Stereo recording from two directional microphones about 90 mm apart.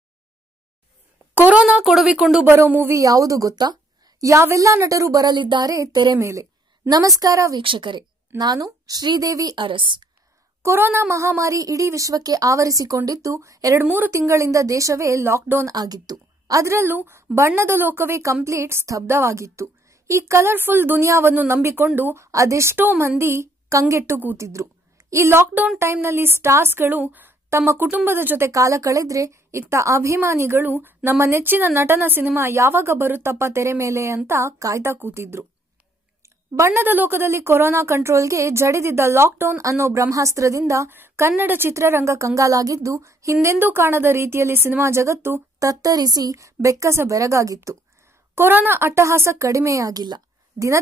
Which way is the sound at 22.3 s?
35° right (ahead or behind).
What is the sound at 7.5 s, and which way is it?
A woman's voice, 65° right (ahead or behind).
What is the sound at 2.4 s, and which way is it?
Speech, 25° right (ahead or behind).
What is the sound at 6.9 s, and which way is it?
Speech, 40° right (ahead or behind).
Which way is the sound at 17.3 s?
30° right (ahead or behind).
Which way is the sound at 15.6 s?
45° right (ahead or behind).